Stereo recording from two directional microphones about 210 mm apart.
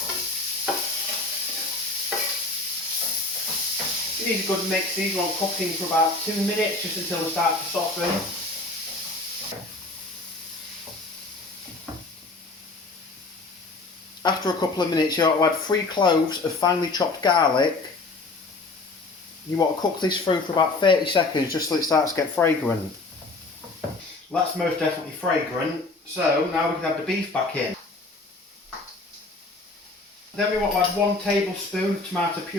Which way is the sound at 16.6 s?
20° left (ahead or behind).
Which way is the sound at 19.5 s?
20° left (ahead or behind).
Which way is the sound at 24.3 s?
5° left (ahead or behind).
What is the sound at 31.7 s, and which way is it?
Speech, 5° left (ahead or behind).